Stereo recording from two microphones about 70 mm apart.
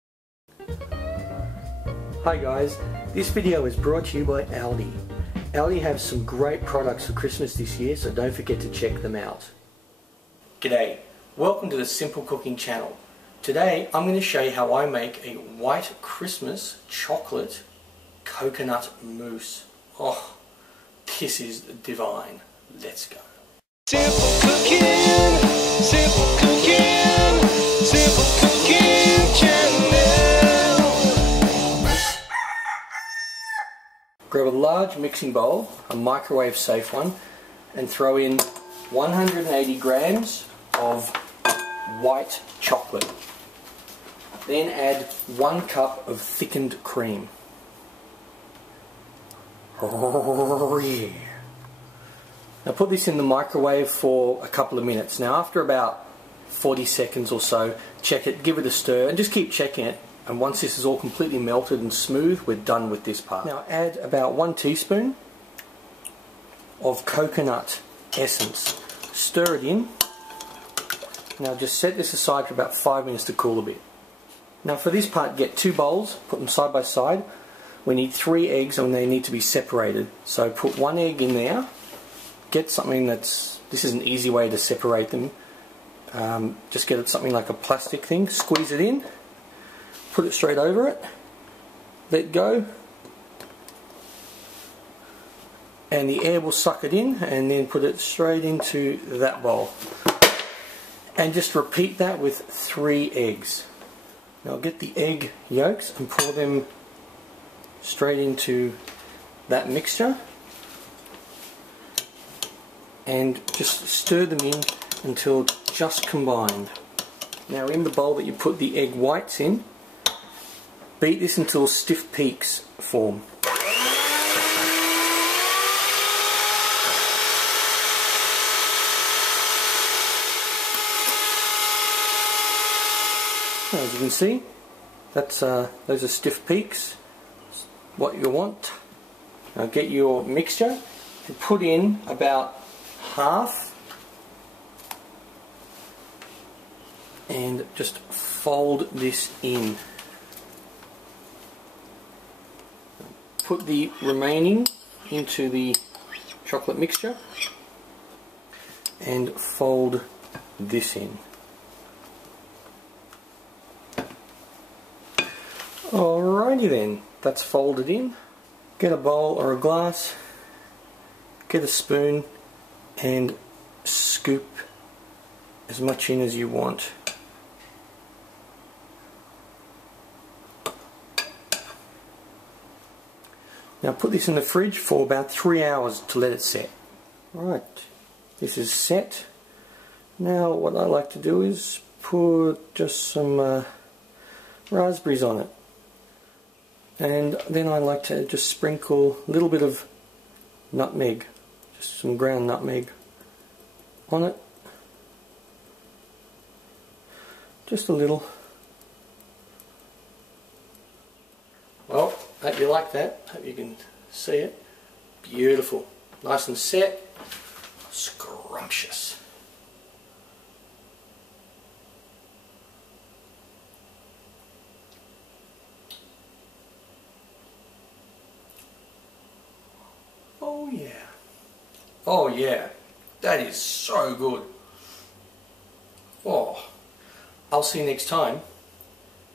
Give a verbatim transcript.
Hi guys, this video is brought to you by Aldi. Aldi have some great products for Christmas this year, so don't forget to check them out. G'day, welcome to the Simple Cooking channel. Today I'm going to show you how I make a white Christmas chocolate coconut mousse. Oh, this is divine. Let's go. Simple Cooking, Simple Cooking, Simple Cooking channel. Grab a large mixing bowl, a microwave safe one, and throw in one hundred eighty grams of white chocolate. Then add one cup of thickened cream. Oh yeah. Now put this in the microwave for a couple of minutes. Now after about forty seconds or so, check it, give it a stir, and just keep checking it. And once this is all completely melted and smooth, we're done with this part. Now add about one teaspoon of coconut essence. Stir it in. Now just set this aside for about five minutes to cool a bit. Now for this part, get two bowls, put them side by side. We need three eggs and they need to be separated. So put one egg in there. Get something that's, this is an easy way to separate them. Um, just get it something like a plastic thing, squeeze it in, put it straight over it, let go, and the air will suck it in, and then put it straight into that bowl. And just repeat that with three eggs. Now get the egg yolks and pour them straight into that mixture. And just stir them in until just combined. Now in the bowl that you put the egg whites in, beat this until stiff peaks form. As you can see, that's uh, those are stiff peaks. What you want. Now get your mixture and put in about half and just fold this in. Put the remaining into the chocolate mixture and fold this in. Alrighty then, that's folded in. Get a bowl or a glass, get a spoon and scoop as much in as you want. Now put this in the fridge for about three hours to let it set. Right, this is set. Now what I like to do is put just some uh, raspberries on it. And then I like to just sprinkle a little bit of nutmeg, just some ground nutmeg on it. Just a little. Well, hope you like that. Hope you can see it. Beautiful. Nice and set. Scrumptious. Oh yeah. Oh yeah. That is so good. Oh. I'll see you next time.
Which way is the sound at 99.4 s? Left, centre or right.
Right.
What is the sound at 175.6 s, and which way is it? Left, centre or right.
Speech, right.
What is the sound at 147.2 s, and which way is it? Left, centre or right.
Speech, right.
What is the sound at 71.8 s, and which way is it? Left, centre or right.
Speech, right.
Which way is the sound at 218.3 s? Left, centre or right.
Centre.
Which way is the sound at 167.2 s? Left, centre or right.
Right.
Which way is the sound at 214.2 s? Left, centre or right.
Centre.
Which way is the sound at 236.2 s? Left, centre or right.
Centre.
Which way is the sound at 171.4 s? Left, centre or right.
Right.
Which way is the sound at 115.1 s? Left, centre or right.
Right.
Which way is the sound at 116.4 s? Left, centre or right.
Centre.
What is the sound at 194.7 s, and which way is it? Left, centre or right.
Speech, right.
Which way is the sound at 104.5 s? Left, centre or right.
Right.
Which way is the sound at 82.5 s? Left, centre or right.
Right.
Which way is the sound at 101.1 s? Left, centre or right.
Right.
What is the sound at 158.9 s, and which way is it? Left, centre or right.
Speech, right.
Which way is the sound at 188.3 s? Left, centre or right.
Right.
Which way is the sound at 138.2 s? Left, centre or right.
Right.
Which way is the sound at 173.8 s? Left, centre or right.
Right.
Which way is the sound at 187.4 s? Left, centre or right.
Right.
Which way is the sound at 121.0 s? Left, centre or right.
Right.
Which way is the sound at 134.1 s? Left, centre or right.
Right.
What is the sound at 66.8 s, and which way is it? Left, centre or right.
Speech, right.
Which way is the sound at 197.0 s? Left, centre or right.
Right.